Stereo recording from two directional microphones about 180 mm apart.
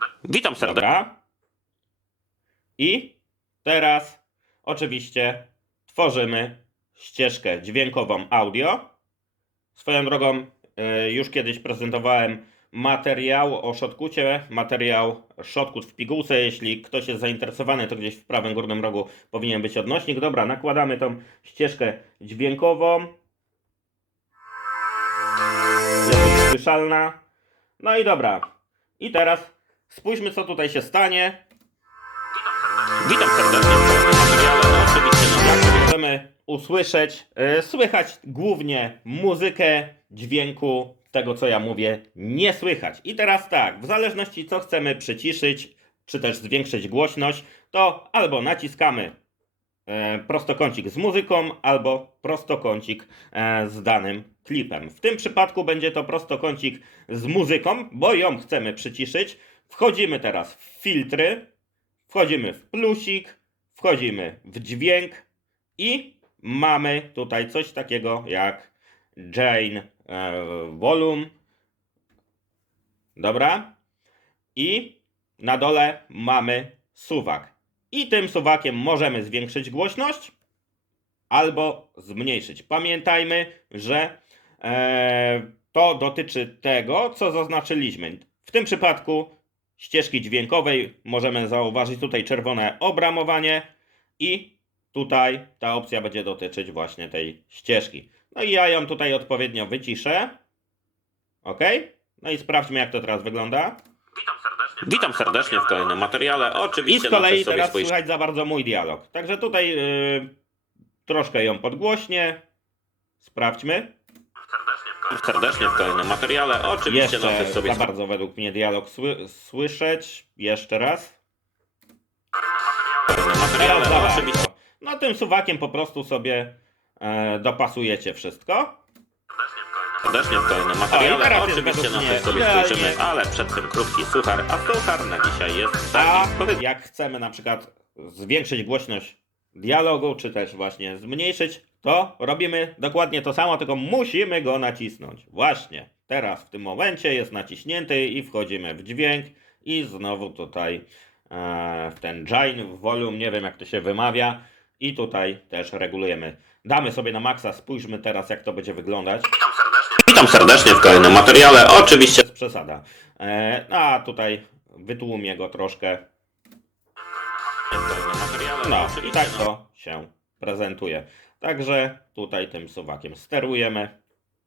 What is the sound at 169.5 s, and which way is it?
Speech, 45° left (ahead or behind).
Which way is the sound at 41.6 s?
25° left (ahead or behind).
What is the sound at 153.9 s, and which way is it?
Speech, 40° left (ahead or behind).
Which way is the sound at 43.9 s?
55° left (ahead or behind).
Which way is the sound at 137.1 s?
55° left (ahead or behind).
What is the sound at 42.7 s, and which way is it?
Speech, 60° left (ahead or behind).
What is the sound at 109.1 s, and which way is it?
Speech, 50° left (ahead or behind).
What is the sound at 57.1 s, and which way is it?
Speech, 50° left (ahead or behind).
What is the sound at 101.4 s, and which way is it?
Speech, 50° left (ahead or behind).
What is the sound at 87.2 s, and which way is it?
Speech, 50° left (ahead or behind).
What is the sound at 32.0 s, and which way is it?
Music, 10° left (ahead or behind).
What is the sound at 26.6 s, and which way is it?
Speech, 40° left (ahead or behind).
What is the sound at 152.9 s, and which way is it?
Speech, 40° left (ahead or behind).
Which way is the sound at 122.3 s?
10° left (ahead or behind).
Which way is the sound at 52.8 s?
30° left (ahead or behind).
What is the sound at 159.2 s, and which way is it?
Speech, 15° left (ahead or behind).